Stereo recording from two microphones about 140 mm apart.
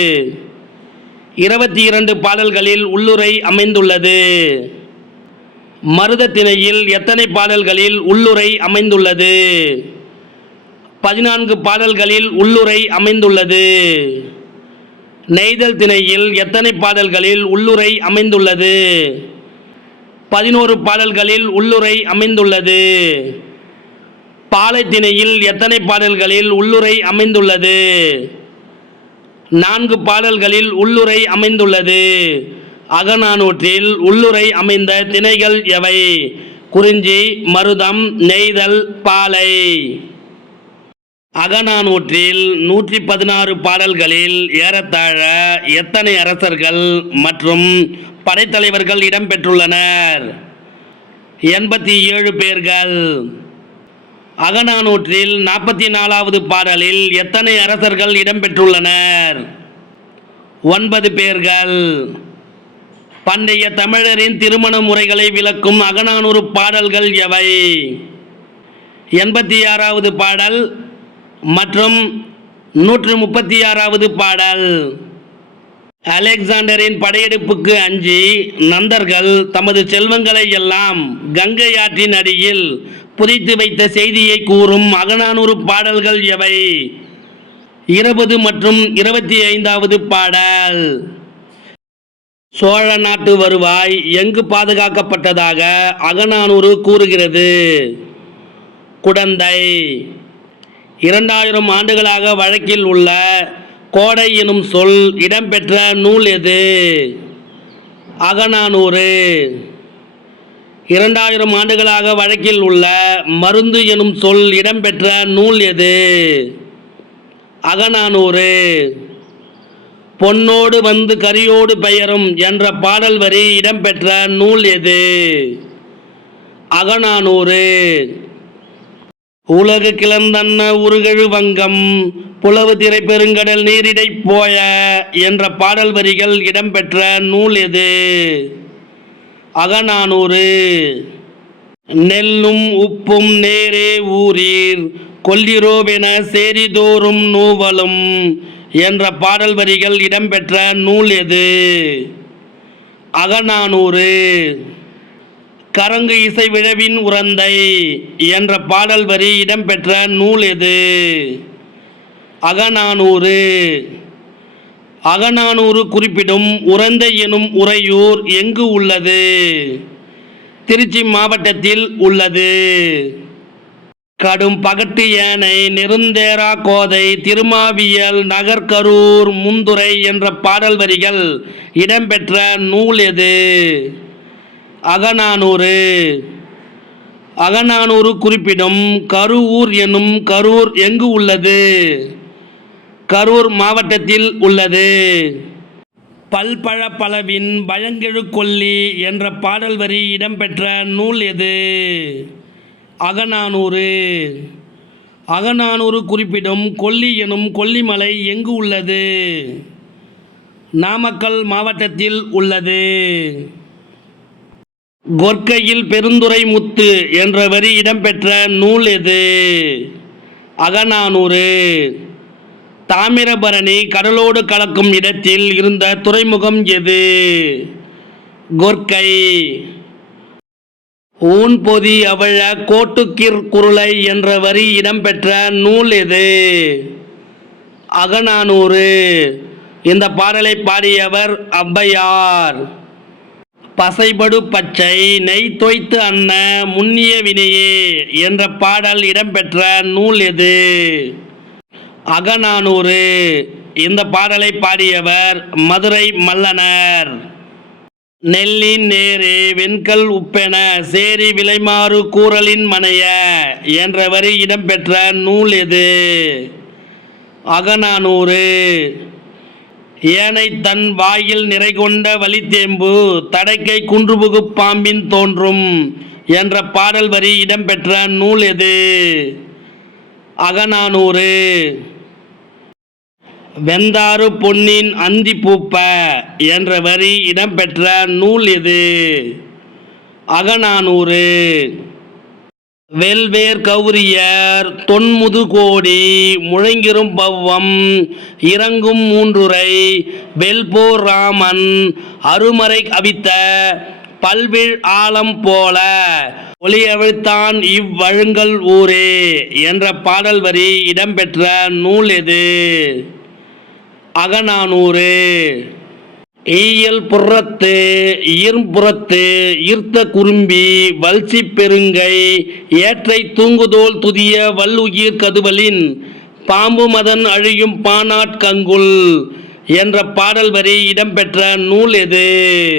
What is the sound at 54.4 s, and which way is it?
A man's voice, 50° left (ahead or behind).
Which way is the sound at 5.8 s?
45° left (ahead or behind).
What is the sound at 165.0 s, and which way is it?
Mantra, 50° left (ahead or behind).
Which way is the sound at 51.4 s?
50° left (ahead or behind).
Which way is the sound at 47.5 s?
45° left (ahead or behind).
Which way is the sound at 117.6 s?
45° left (ahead or behind).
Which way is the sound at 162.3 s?
50° left (ahead or behind).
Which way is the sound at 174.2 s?
50° left (ahead or behind).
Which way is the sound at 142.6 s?
45° left (ahead or behind).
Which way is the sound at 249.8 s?
45° left (ahead or behind).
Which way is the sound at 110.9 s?
50° left (ahead or behind).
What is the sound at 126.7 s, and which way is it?
A man's voice, 45° left (ahead or behind).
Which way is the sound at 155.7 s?
50° left (ahead or behind).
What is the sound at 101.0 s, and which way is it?
A man's voice, 50° left (ahead or behind).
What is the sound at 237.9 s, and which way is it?
A man's voice, 60° left (ahead or behind).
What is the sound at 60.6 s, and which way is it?
A man's voice, 50° left (ahead or behind).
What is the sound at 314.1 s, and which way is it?
Mantra, 50° left (ahead or behind).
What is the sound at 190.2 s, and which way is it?
A man's voice, 45° left (ahead or behind).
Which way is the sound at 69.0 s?
50° left (ahead or behind).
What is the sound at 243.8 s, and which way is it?
A man's voice, 45° left (ahead or behind).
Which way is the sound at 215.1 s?
50° left (ahead or behind).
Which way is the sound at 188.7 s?
35° left (ahead or behind).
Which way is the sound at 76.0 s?
50° left (ahead or behind).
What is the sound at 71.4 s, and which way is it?
A man's voice, 45° left (ahead or behind).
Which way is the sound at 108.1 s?
50° left (ahead or behind).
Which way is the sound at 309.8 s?
55° left (ahead or behind).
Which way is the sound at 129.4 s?
45° left (ahead or behind).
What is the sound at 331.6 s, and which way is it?
Mantra, 40° left (ahead or behind).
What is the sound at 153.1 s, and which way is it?
Mantra, 50° left (ahead or behind).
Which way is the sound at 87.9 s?
50° left (ahead or behind).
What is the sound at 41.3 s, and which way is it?
A man's voice, 55° left (ahead or behind).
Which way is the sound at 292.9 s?
55° left (ahead or behind).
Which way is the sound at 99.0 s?
50° left (ahead or behind).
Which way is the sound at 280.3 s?
45° left (ahead or behind).